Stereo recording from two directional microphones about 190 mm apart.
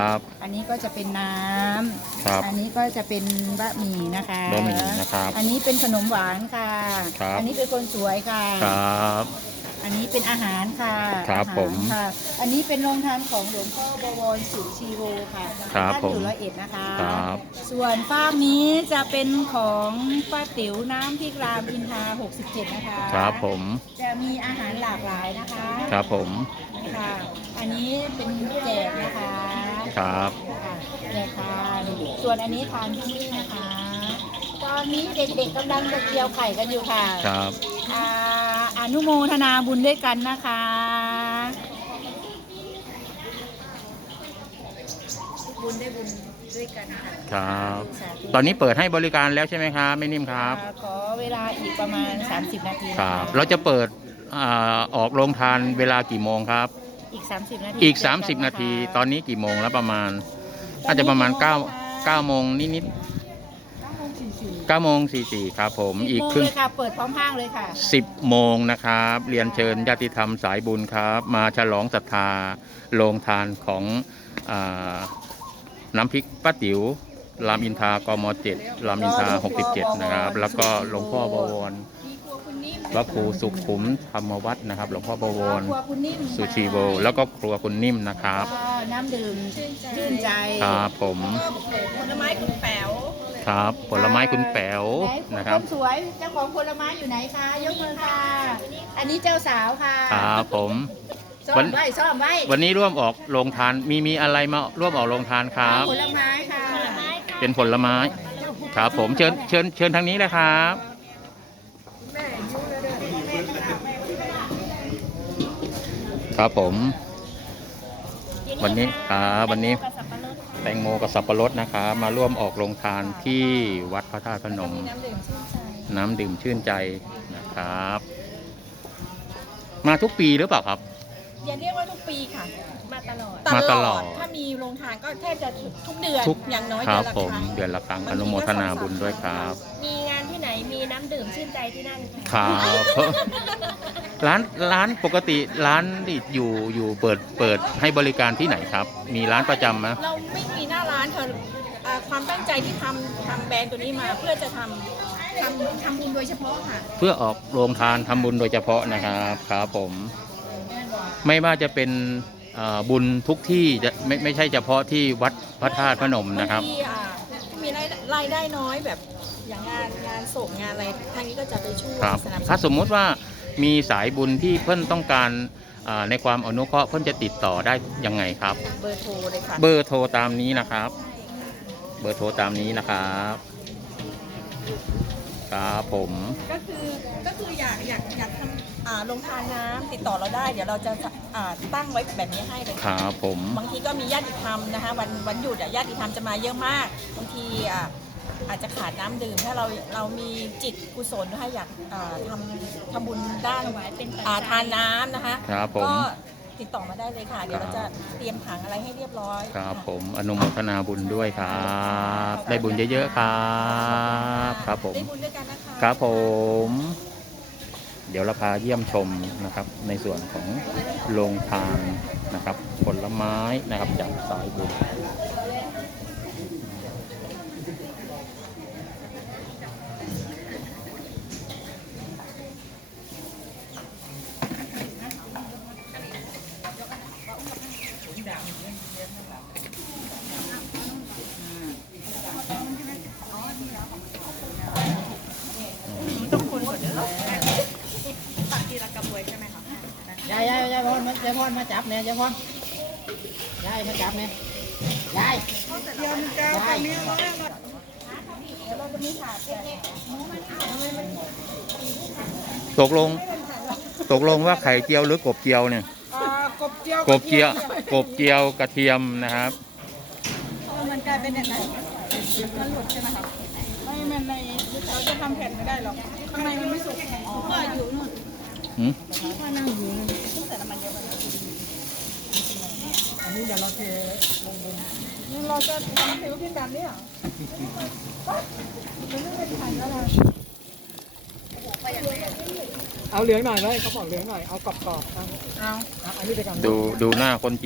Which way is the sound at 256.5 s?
35° left (ahead or behind).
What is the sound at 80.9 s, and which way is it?
Speech, 20° left (ahead or behind).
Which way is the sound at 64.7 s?
5° left (ahead or behind).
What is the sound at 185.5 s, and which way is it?
Speech, 5° left (ahead or behind).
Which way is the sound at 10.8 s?
15° right (ahead or behind).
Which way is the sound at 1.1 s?
20° right (ahead or behind).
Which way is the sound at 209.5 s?
Centre (ahead or behind).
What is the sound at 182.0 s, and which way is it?
Speech, 5° left (ahead or behind).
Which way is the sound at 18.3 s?
25° left (ahead or behind).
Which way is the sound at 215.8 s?
Centre (ahead or behind).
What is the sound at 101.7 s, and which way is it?
A woman's voice, 60° left (ahead or behind).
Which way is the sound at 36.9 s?
20° left (ahead or behind).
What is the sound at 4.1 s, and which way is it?
Speech, 35° right (ahead or behind).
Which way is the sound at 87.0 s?
5° left (ahead or behind).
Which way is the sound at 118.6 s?
10° left (ahead or behind).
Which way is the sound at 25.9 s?
Centre (ahead or behind).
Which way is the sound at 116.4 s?
Centre (ahead or behind).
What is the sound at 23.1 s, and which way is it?
Speech, 5° left (ahead or behind).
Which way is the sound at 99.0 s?
55° left (ahead or behind).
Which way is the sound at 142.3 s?
Centre (ahead or behind).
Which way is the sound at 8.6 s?
Centre (ahead or behind).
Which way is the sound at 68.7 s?
5° left (ahead or behind).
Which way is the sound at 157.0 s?
Centre (ahead or behind).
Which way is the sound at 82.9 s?
20° left (ahead or behind).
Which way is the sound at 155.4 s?
45° right (ahead or behind).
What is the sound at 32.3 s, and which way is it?
A woman's voice, 10° left (ahead or behind).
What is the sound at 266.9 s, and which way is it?
Speech, 5° left (ahead or behind).